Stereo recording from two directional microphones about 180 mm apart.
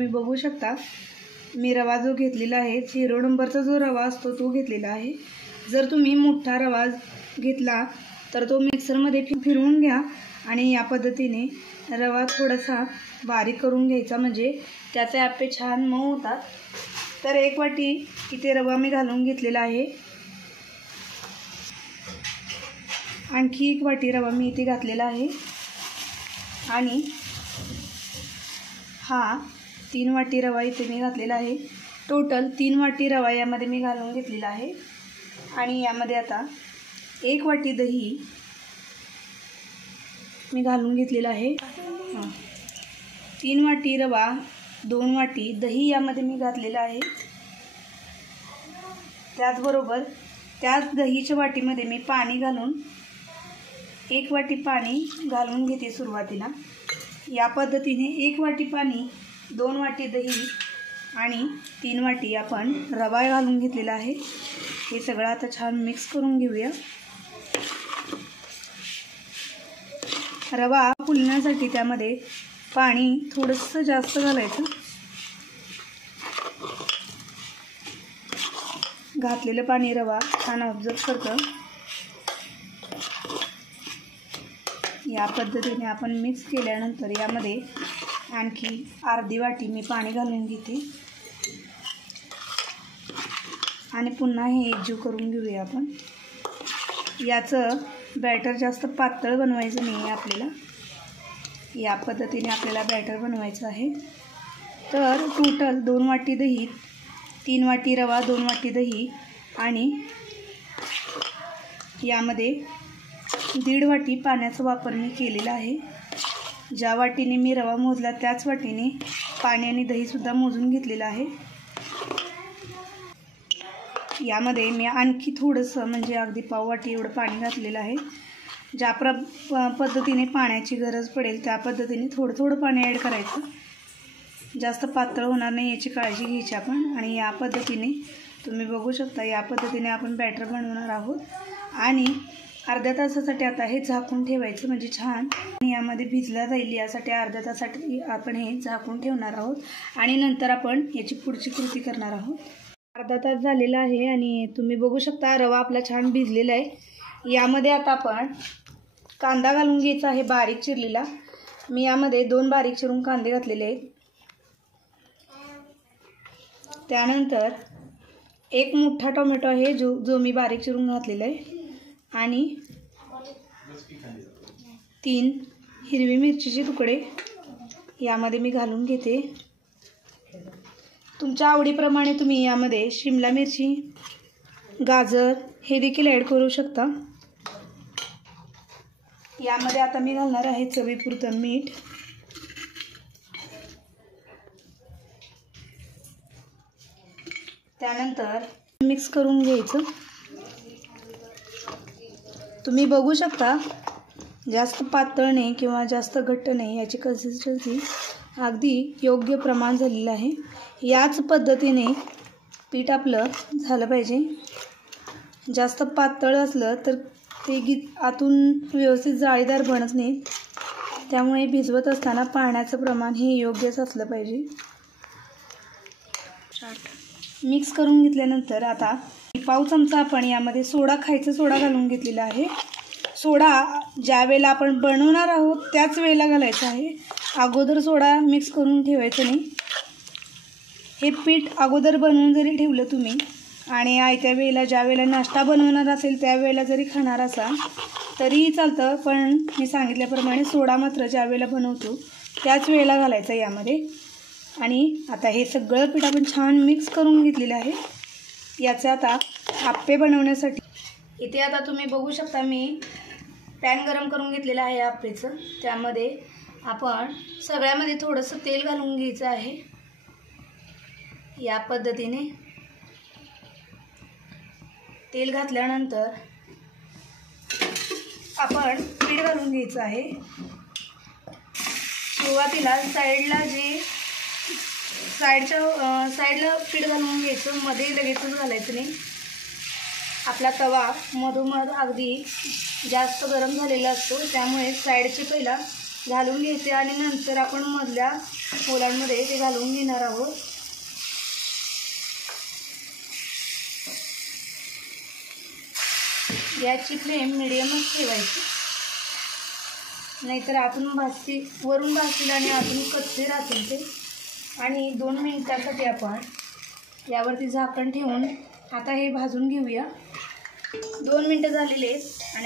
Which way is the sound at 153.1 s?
45° right (ahead or behind).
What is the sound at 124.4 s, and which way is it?
A woman's voice, 15° right (ahead or behind).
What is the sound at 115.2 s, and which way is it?
A woman's voice, 15° right (ahead or behind).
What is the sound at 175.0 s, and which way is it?
A woman's voice, 35° right (ahead or behind).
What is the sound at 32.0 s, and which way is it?
Speech, 20° right (ahead or behind).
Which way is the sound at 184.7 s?
30° right (ahead or behind).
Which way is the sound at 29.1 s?
10° right (ahead or behind).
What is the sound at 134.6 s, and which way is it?
A woman's voice, 10° right (ahead or behind).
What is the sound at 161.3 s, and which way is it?
Speech, 25° right (ahead or behind).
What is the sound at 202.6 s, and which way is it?
A woman's voice, 25° right (ahead or behind).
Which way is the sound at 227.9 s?
30° right (ahead or behind).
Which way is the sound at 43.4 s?
30° right (ahead or behind).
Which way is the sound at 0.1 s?
20° right (ahead or behind).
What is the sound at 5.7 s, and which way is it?
Speech, 30° right (ahead or behind).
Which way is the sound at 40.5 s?
30° right (ahead or behind).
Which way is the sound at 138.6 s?
15° right (ahead or behind).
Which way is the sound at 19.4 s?
20° right (ahead or behind).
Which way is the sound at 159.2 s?
25° right (ahead or behind).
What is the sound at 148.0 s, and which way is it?
A woman's voice, 15° right (ahead or behind).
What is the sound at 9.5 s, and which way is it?
Speech, 20° right (ahead or behind).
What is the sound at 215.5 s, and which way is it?
A woman's voice, 25° right (ahead or behind).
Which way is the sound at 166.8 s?
35° right (ahead or behind).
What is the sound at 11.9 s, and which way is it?
A woman's voice, 30° right (ahead or behind).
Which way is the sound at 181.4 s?
25° right (ahead or behind).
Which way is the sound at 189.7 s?
20° right (ahead or behind).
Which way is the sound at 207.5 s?
25° right (ahead or behind).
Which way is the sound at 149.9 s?
30° right (ahead or behind).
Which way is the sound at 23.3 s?
30° right (ahead or behind).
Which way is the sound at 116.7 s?
20° right (ahead or behind).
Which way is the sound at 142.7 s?
15° right (ahead or behind).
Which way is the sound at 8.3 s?
35° right (ahead or behind).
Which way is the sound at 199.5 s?
5° right (ahead or behind).